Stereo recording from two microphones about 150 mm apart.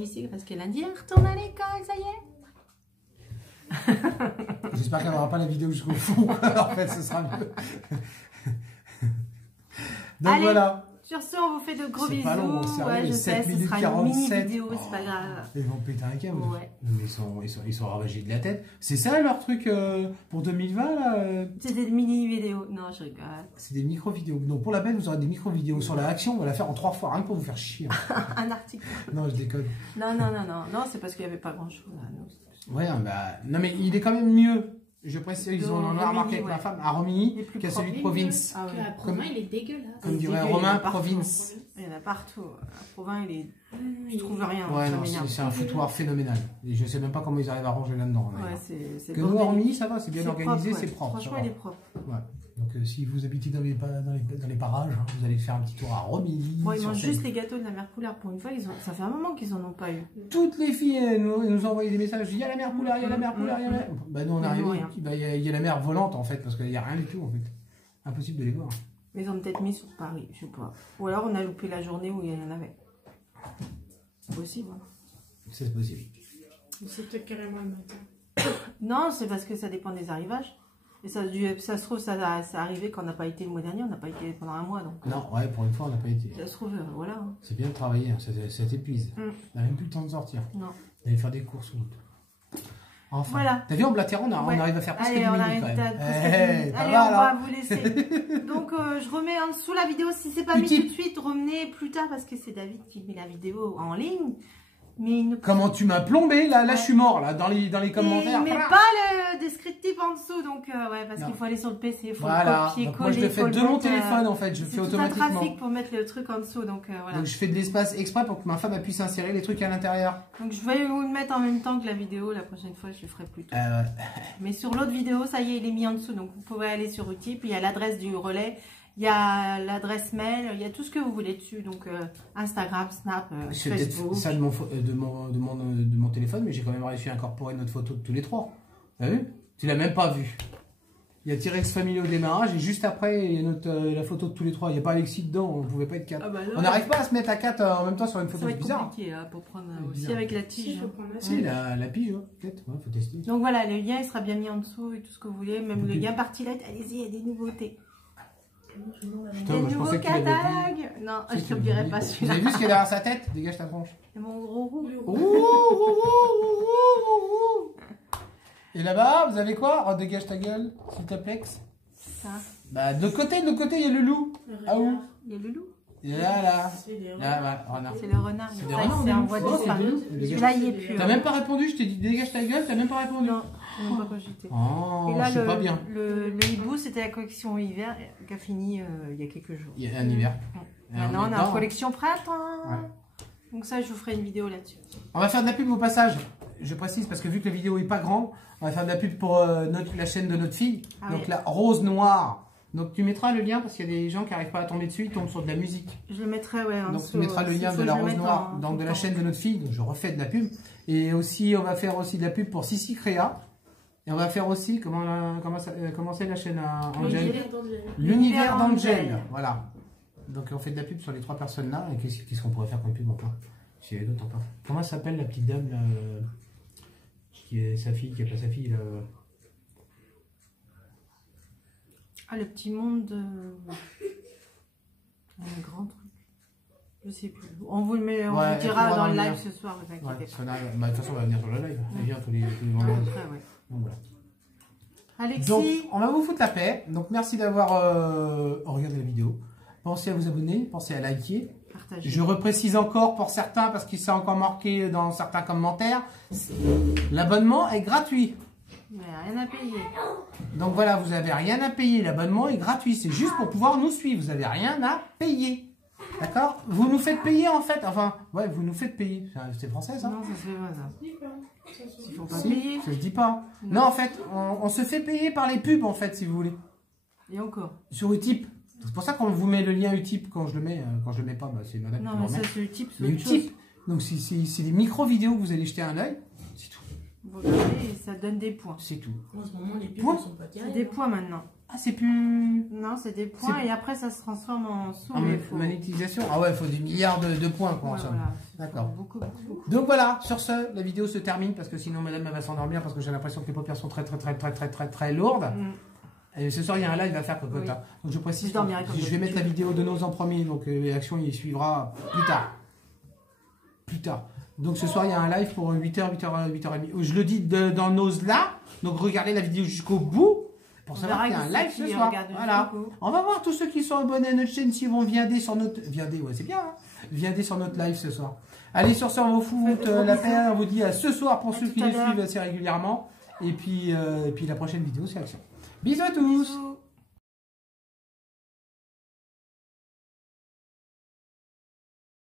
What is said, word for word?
Ici parce que lundi elle retourne à l'école, ça y est. J'espère qu'elle n'aura pas la vidéo jusqu'au fond. En fait, ce sera mieux. Donc allez, voilà. Sur ce, on vous fait de gros bisous. Pas long, ouais, je sais, ce sera une mini vidéo, oh, c'est pas grave. Ils vont péter un câble. Ouais. Mais ils sont, ils sont, ils sont ravagés de la tête. C'est ça leur truc euh, pour deux mille vingt là euh... C'est des mini vidéos. Non, je rigole. C'est des micro vidéos. Donc pour la peine, vous aurez des micro vidéos ouais. sur la action. On va la faire en trois fois, rien que pour vous faire chier. Un article. Non, je déconne. Non, non, non, non, non, c'est parce qu'il n'y avait pas grand chose là. Non, ouais, bah, non mais il est quand même mieux. Je précise, on en a remarqué avec ouais. ma femme, à Romilly, qu'à celui de Province. Ah ouais. À Provins, il est dégueulasse. Comme dirait Romain, Province. Il y en a partout. À Provins, il est... je trouve rien. Ouais, non, c'est un foutoir phénoménal. Et je ne sais même pas comment ils arrivent à ranger là-dedans. Ouais, c'est que nous, à Romilly, ça va, c'est bien organisé, c'est propre. Franchement, il est propre. Ouais. Donc, euh, si vous habitez dans les, dans les, dans les parages, hein, vous allez faire un petit tour à Romilly. Bon, ils mangent juste les gâteaux de la mère Poulard pour une fois. Ils ont... Ça fait un moment qu'ils n'en ont pas eu. Toutes les filles elles nous, elles nous envoyaient des messages. Il y a la mère Poulard, il y a la mère Poulard, il y a la mère. Bah, nous, on est arrivé. Il y, y a la mère volante, en fait, parce qu'il n'y a rien du tout, en fait. Impossible de les voir. Mais ils ont peut-être mis sur Paris, je sais pas. Ou alors, on a loupé la journée où il y en avait. C'est possible. Hein. C'est possible. C'est peut-être carrément le matin. Non, c'est parce que ça dépend des arrivages. Et ça, ça se trouve, ça, ça arrivé quand on n'a pas été le mois dernier, on n'a pas été pendant un mois. Donc, non, ouais, pour une fois, on n'a pas été. Ça se trouve, euh, voilà. Hein. C'est bien de travailler, hein, ça, ça t'épuise. Mm. On n'a même plus le temps de sortir. Non. D'aller faire des courses ou autre. Enfin. Voilà. T'as vu, en Blatéron, on, ouais. on arrive à faire presque Allez, on arrive à hey, Allez, on va vous laisser. Donc, euh, je remets en dessous la vidéo. Si c'est pas mis tout de suite, revenez plus tard parce que c'est David qui met la vidéo en ligne. Mais ne... Comment tu m'as plombé là, là ouais. je suis mort là dans les, dans les commentaires. Mais voilà. pas le descriptif en dessous donc euh, ouais parce qu'il faut aller sur le P C, il faut voilà. copier, donc, coller. Moi je le fais de mon téléphone en fait, je fais automatiquement. C'est un trafic pour mettre le truc en dessous donc euh, voilà. Donc je fais de l'espace exprès pour que ma femme puisse insérer les trucs à l'intérieur. Donc je vais vous le mettre en même temps que la vidéo, la prochaine fois je le ferai plus tôt. Euh... Mais sur l'autre vidéo ça y est il est mis en dessous donc vous pouvez aller sur Utip, il y a l'adresse du relais. Il y a l'adresse mail, il y a tout ce que vous voulez dessus, donc euh, Instagram, Snap, euh, Facebook. C'est ça de mon, de, mon, de, mon, de mon téléphone, mais j'ai quand même réussi à incorporer notre photo de tous les trois. T'as vu? Tu l'as même pas vu. Il y a T-Rex Family au démarrage et juste après, il y a notre, euh, la photo de tous les trois. Il n'y a pas Alexis dedans, on ne pouvait pas être quatre. Ah bah on n'arrive pas à se mettre à quatre euh, en même temps sur une photo, c'est bizarre. C'est compliqué hein, pour prendre euh, aussi bizarre. Avec la tige. Si, si la, la pige, hein, peut-être, ouais, faut tester. Donc voilà, le lien il sera bien mis en dessous et tout ce que vous voulez, même le lien Partilette, allez-y, il y a des nouveautés. Putain, des nouveaux catalogues. Non, si, je ne dirais pas celui-là. Vous avez vu ce qu'il y a derrière sa tête? Dégage ta tronche. C'est mon gros roux. Et là-bas, vous avez quoi? Oh, dégage ta gueule, s'il te plaît. Ça. Bah, de l'autre côté, de l'autre côté, il y a le loup. Ah où? Il y a le loup. Là, là. Là, bah, renard. C'est le renard. C'est en voie de disparition. Là, il est plus. T'as même pas répondu, je t'ai dit dégage ta gueule, t'as même pas répondu. Non, même pas cogité. Oh, et là, je suis pas bien. Le, le hibou, c'était la collection hiver qui a fini euh, il y a quelques jours. Il y a un hiver. Ouais. Maintenant, on a une collection printemps. Ouais. Donc ça, je vous ferai une vidéo là-dessus. On va faire de la pub au passage. Je précise parce que vu que la vidéo est pas grande, on va faire de la pub pour euh, notre, la chaîne de notre fille. Ah donc oui. La Rose Noire. Donc tu mettras le lien parce qu'il y a des gens qui n'arrivent pas à tomber dessus, ils tombent sur de la musique. Je le mettrai, ouais. Hein, donc tu mettras le lien de la Rose Noire, en, donc de la chaîne de notre fille. Donc je refais de la pub. Et aussi, on va faire aussi de la pub pour Sissi Créa. Et on va faire aussi, comment comment comment c'est la chaîne à Angel? L'univers d'Angel. Voilà. Donc on fait de la pub sur les trois personnes là. Et qu'est-ce qu'on pourrait faire comme pub encore? Si il y a d'autres encore. Comment s'appelle la petite dame là, euh, qui est sa fille, qui n'est pas sa fille là? Ah, le petit monde de... un grand truc. Je sais plus. On vous le met, on ouais, vous dira dans le live ce soir, ne vous inquiétez pas. Bah, de toute façon, on va venir sur le live. Elle vient tous les, tous les vendredis. Ouais, ouais. Donc, voilà. Alexis. Donc, on va vous foutre la paix. Donc, merci d'avoir euh, regardé la vidéo. Pensez à vous abonner, pensez à liker. Partagez. Je reprécise encore pour certains, parce qu'il s'est encore marqué dans certains commentaires, l'abonnement est gratuit. Mais rien à payer. Donc voilà, vous n'avez rien à payer. L'abonnement est gratuit. C'est juste pour pouvoir nous suivre. Vous n'avez rien à payer. D'accord? Vous nous faites payer en fait. Enfin, ouais, vous nous faites payer. C'est français ça? Non, ça se fait pas ça. Il faut pas si, payer. Je ne dis pas. Non, non en fait, on, on se fait payer par les pubs en fait, si vous voulez. Et encore? Sur Utip. C'est pour ça qu'on vous met le lien Utip quand je le mets. Quand je le mets pas, bah, c'est madame. Non, mais ça c'est Utip. Mais Utip. Donc c'est des micro-vidéos que vous allez jeter un œil. C'est tout. Vous regardez et ça donne des points. C'est tout. En ce moment, les pubs ne sont pas terribles. C'est des points maintenant. Ah, c'est plus... Non, c'est des points et après, ça se transforme en sous. En faut... monétisation. Ah ouais, il faut des milliards de, de points, quoi, ouais, en somme. Voilà. D'accord. Beaucoup, beaucoup, beaucoup. Donc voilà, sur ce, la vidéo se termine parce que sinon, madame, elle va s'endormir parce que j'ai l'impression que les paupières sont très, très, très, très, très, très, très lourdes. Mm. Et ce soir, il y a un live à faire, Cocotta. Oui. Donc je précise, je, je, je vais mettre la vidéo de nos en premier, donc euh, l'action, il suivra plus tard. Plus tard. Donc ce soir, il y a un live pour huit heures, huit heures, huit heures trente. Je le dis de, dans nos là. Donc regardez la vidéo jusqu'au bout pour savoir qu'il y a un live ce soir. Voilà. On va voir tous ceux qui sont abonnés à notre chaîne s'ils vont viander sur notre... Viander, ouais, c'est bien. Hein, viander sur notre live ce soir. Allez, sur ce, on vous fout euh, la paix. On vous dit à ce soir pour à ceux qui nous suivent assez régulièrement. Et puis, euh, et puis la prochaine vidéo, c'est action. Bisous à tous. Bisous.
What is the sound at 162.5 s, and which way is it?
Speech, 25° left (ahead or behind).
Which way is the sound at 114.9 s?
10° right (ahead or behind).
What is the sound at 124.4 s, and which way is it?
Speech, 10° right (ahead or behind).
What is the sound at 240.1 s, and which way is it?
Speech, 20° left (ahead or behind).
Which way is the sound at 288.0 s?
10° right (ahead or behind).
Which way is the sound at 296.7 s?
20° left (ahead or behind).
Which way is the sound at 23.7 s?
25° left (ahead or behind).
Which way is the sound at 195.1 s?
30° left (ahead or behind).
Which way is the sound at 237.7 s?
10° right (ahead or behind).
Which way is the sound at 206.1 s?
15° right (ahead or behind).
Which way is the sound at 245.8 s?
20° left (ahead or behind).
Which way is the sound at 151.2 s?
20° left (ahead or behind).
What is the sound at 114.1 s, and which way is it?
Speech, 25° left (ahead or behind).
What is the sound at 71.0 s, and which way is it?
A woman's voice, 15° right (ahead or behind).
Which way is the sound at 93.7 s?
20° left (ahead or behind).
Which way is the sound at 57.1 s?
15° right (ahead or behind).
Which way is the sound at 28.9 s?
25° left (ahead or behind).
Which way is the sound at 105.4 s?
20° left (ahead or behind).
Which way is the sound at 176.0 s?
40° left (ahead or behind).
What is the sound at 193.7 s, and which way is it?
Speech, centre (ahead or behind).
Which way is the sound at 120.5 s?
10° right (ahead or behind).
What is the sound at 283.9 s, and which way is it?
A woman's voice, 20° left (ahead or behind).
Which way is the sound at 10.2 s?
10° right (ahead or behind).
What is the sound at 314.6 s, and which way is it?
Speech, 20° left (ahead or behind).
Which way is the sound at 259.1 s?
10° right (ahead or behind).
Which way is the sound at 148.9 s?
10° right (ahead or behind).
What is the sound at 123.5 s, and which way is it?
Speech, 25° left (ahead or behind).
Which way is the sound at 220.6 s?
20° left (ahead or behind).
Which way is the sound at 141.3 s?
20° left (ahead or behind).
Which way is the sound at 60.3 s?
25° left (ahead or behind).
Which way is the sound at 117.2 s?
25° left (ahead or behind).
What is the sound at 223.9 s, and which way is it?
Speech, 20° left (ahead or behind).